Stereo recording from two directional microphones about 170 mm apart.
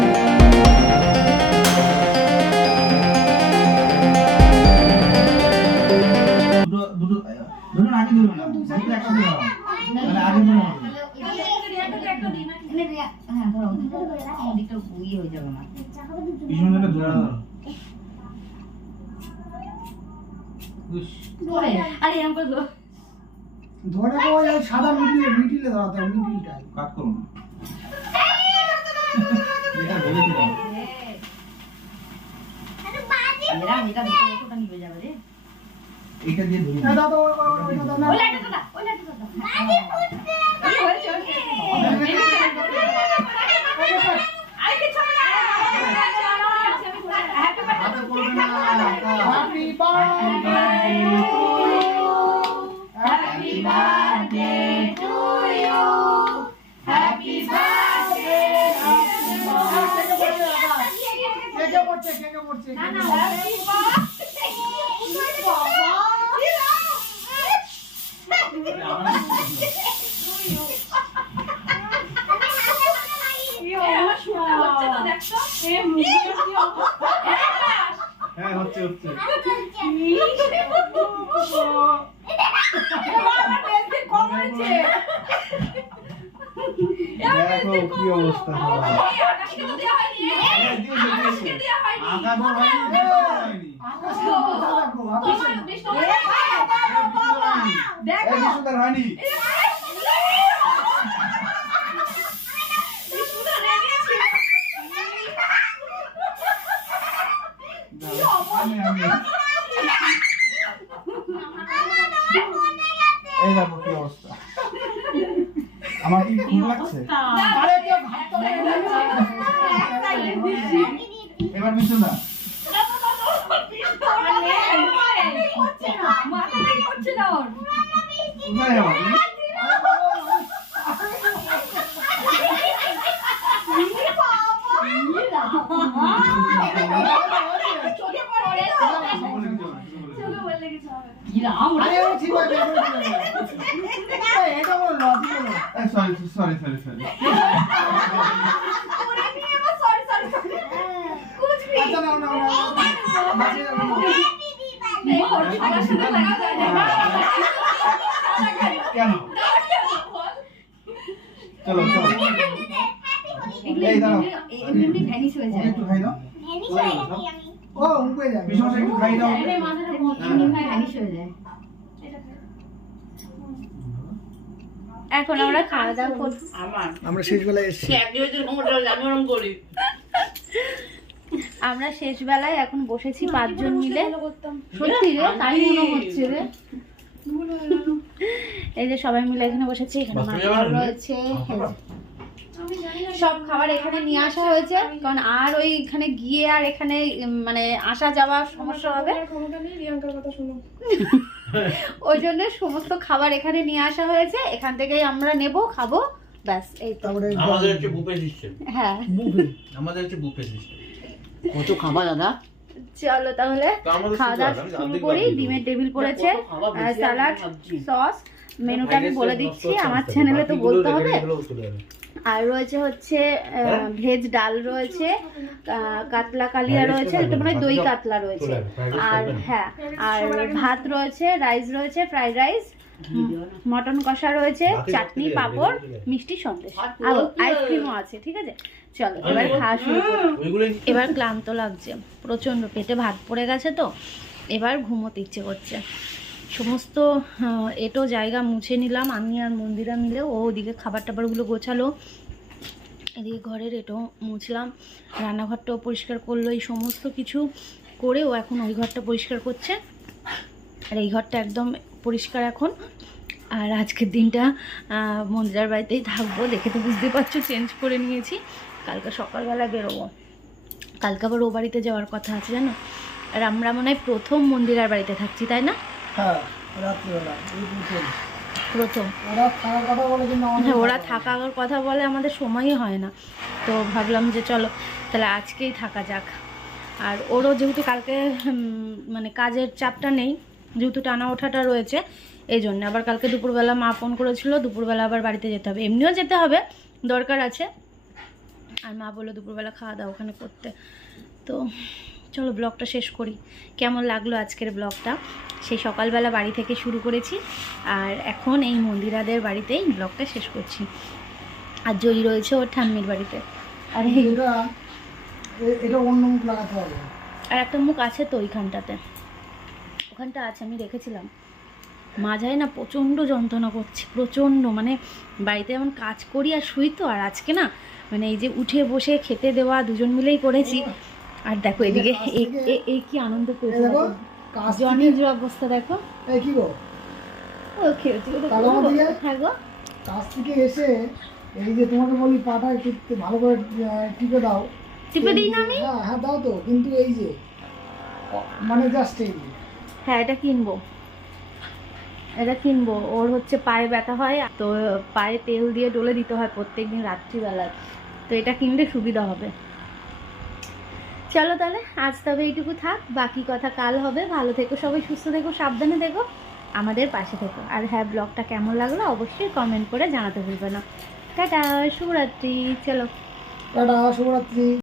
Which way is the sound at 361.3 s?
15° right (ahead or behind).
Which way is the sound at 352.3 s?
15° right (ahead or behind).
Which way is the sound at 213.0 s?
15° right (ahead or behind).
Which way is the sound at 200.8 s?
15° right (ahead or behind).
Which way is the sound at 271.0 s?
5° right (ahead or behind).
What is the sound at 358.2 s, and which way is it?
A woman's voice, 10° right (ahead or behind).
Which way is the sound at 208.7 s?
20° right (ahead or behind).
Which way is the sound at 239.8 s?
35° right (ahead or behind).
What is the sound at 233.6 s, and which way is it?
A woman's voice, 15° right (ahead or behind).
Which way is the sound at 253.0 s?
5° right (ahead or behind).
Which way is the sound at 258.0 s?
5° right (ahead or behind).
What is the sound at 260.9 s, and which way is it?
A woman's voice, 5° right (ahead or behind).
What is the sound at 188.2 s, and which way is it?
A woman's voice, 10° right (ahead or behind).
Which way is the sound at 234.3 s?
15° right (ahead or behind).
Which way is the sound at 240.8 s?
5° right (ahead or behind).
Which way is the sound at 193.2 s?
20° right (ahead or behind).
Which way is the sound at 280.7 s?
Centre (ahead or behind).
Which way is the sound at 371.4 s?
15° right (ahead or behind).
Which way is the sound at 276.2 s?
15° right (ahead or behind).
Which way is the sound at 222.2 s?
20° right (ahead or behind).